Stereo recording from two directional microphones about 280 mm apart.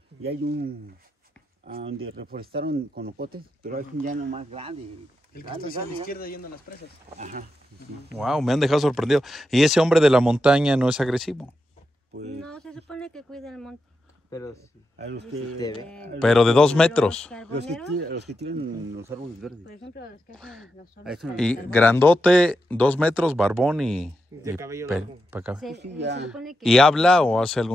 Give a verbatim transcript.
Y hay un uh, donde reforestaron con ocotes, pero hay un llano más grande. El que está hacia la izquierda yendo a las presas. Ajá. Sí. Wow, me han dejado sorprendido. ¿Y ese hombre de la montaña no es agresivo? Pues, no, se supone que cuida el monte. Pero, a los que, eh, pero de dos metros. Los que, tiran, los que tiran los árboles verdes. Por ejemplo, los que hacen los árboles. Y grandote, dos metros, barbón y... y, y, pe, pa, sí, sí, ¿Y habla o hace algún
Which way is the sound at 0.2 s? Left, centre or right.
Right.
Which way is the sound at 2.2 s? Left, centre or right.
Right.